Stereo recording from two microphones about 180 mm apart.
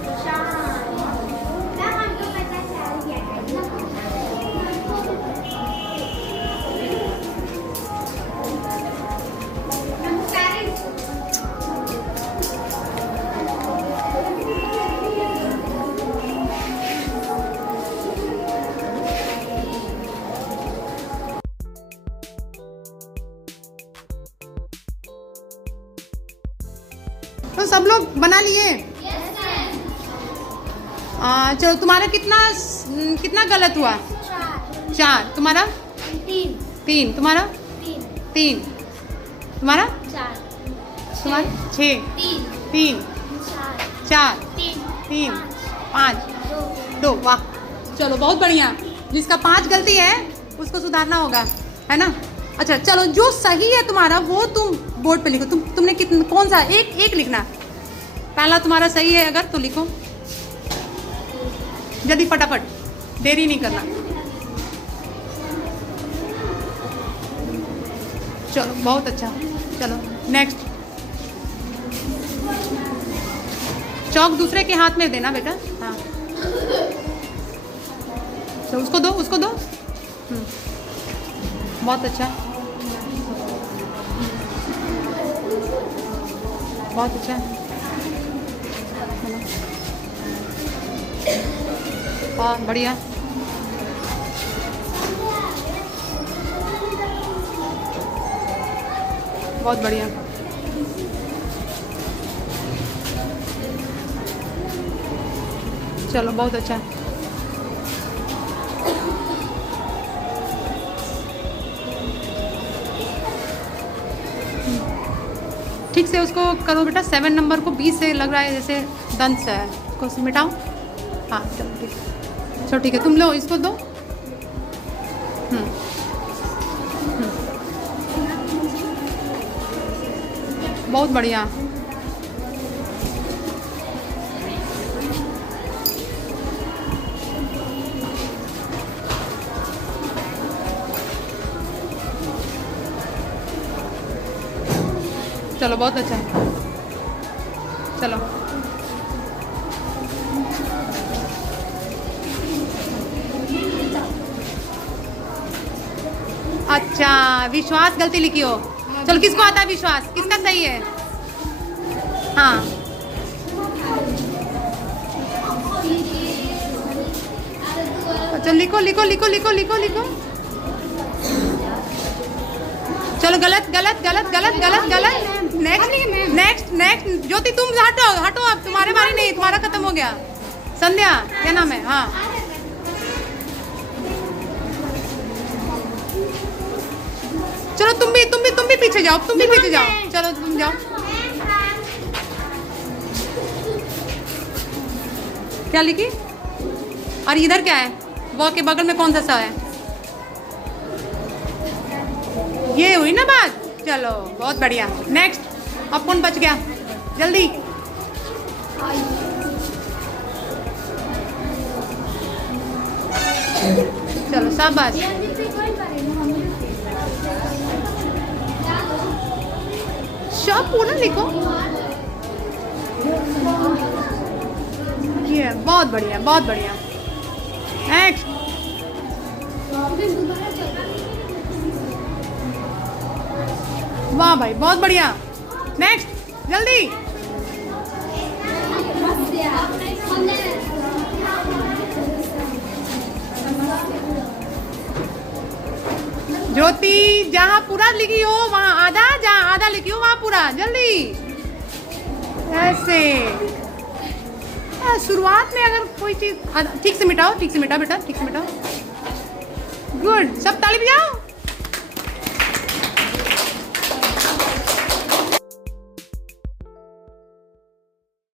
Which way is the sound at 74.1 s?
10° left (ahead or behind).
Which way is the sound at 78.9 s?
10° left (ahead or behind).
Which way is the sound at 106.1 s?
Centre (ahead or behind).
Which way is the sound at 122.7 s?
5° right (ahead or behind).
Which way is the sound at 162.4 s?
5° right (ahead or behind).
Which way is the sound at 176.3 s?
5° right (ahead or behind).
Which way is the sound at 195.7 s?
5° right (ahead or behind).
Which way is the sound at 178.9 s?
Centre (ahead or behind).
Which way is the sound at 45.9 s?
10° left (ahead or behind).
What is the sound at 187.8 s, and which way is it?
A woman's voice, 5° right (ahead or behind).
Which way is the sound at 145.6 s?
5° right (ahead or behind).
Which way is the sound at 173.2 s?
5° right (ahead or behind).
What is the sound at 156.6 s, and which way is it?
A woman's voice, 5° right (ahead or behind).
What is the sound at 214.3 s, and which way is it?
A woman's voice, 10° right (ahead or behind).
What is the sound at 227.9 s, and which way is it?
A woman's voice, 10° right (ahead or behind).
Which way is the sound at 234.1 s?
10° right (ahead or behind).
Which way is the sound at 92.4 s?
Centre (ahead or behind).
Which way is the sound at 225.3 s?
10° right (ahead or behind).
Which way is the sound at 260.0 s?
10° right (ahead or behind).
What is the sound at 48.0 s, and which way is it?
A woman's voice, 30° left (ahead or behind).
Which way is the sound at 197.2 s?
Centre (ahead or behind).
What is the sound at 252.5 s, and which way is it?
A woman's voice, 10° right (ahead or behind).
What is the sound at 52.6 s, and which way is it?
A woman's voice, 15° left (ahead or behind).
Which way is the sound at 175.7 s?
45° left (ahead or behind).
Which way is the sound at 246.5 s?
10° right (ahead or behind).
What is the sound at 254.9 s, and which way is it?
A woman's voice, 10° right (ahead or behind).